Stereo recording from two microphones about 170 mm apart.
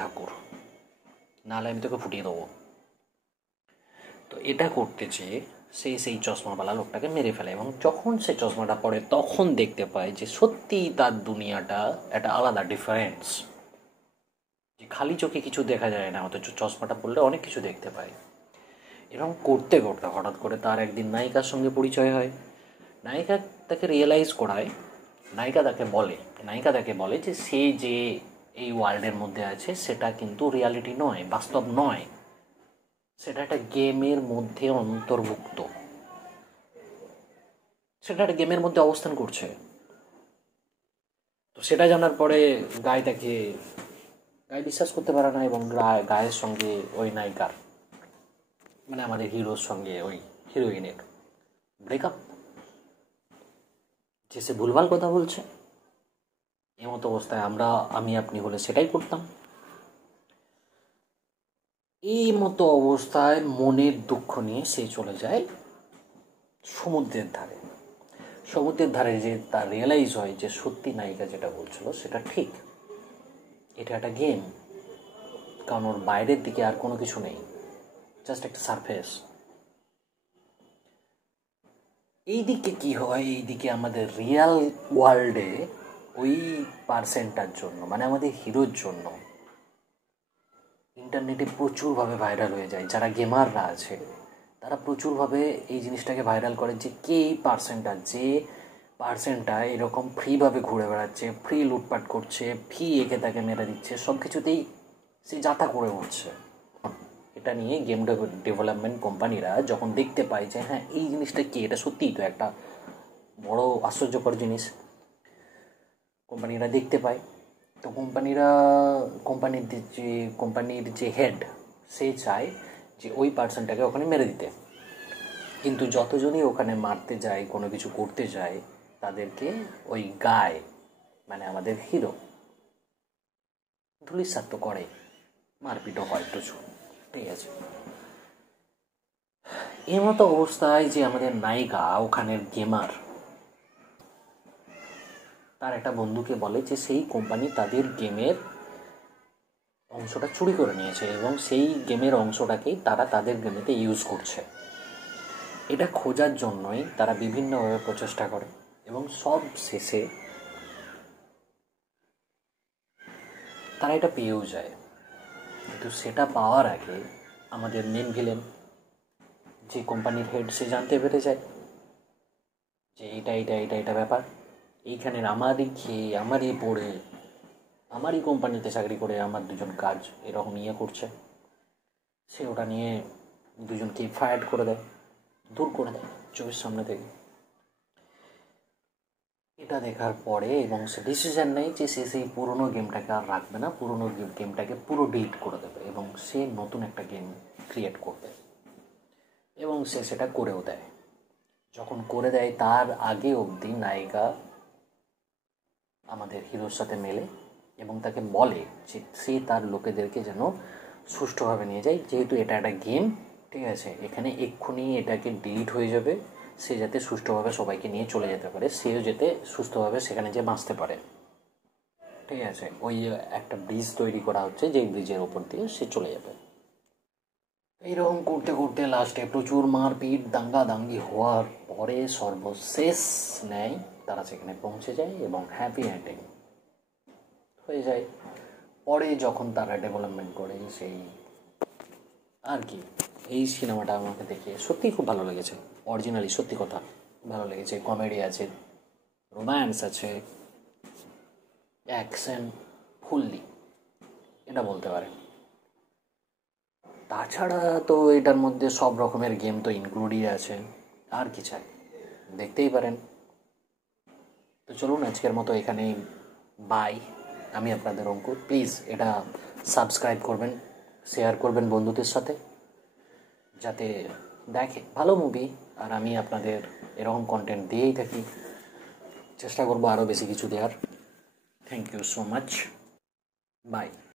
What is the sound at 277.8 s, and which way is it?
Speech, 10° left (ahead or behind).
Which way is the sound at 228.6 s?
Centre (ahead or behind).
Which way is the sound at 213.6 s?
20° left (ahead or behind).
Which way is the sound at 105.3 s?
20° left (ahead or behind).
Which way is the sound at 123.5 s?
5° left (ahead or behind).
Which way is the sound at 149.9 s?
15° left (ahead or behind).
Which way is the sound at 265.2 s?
5° left (ahead or behind).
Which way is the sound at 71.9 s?
10° right (ahead or behind).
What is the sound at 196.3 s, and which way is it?
Speech, 10° left (ahead or behind).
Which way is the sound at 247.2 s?
15° left (ahead or behind).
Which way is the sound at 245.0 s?
15° left (ahead or behind).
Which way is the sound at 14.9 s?
5° right (ahead or behind).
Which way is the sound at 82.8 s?
5° left (ahead or behind).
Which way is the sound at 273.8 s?
10° left (ahead or behind).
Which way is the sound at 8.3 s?
15° right (ahead or behind).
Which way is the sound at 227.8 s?
20° left (ahead or behind).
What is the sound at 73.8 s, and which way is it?
Speech, 25° left (ahead or behind).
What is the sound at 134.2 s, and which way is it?
Speech, 20° left (ahead or behind).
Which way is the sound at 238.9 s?
20° left (ahead or behind).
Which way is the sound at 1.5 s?
Centre (ahead or behind).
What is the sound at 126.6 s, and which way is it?
Speech, 15° left (ahead or behind).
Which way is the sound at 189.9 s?
10° left (ahead or behind).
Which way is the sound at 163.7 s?
25° left (ahead or behind).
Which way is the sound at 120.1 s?
15° left (ahead or behind).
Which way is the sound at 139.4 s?
10° left (ahead or behind).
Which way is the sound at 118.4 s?
20° left (ahead or behind).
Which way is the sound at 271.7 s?
10° left (ahead or behind).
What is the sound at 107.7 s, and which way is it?
Speech, 10° left (ahead or behind).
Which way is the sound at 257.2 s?
10° left (ahead or behind).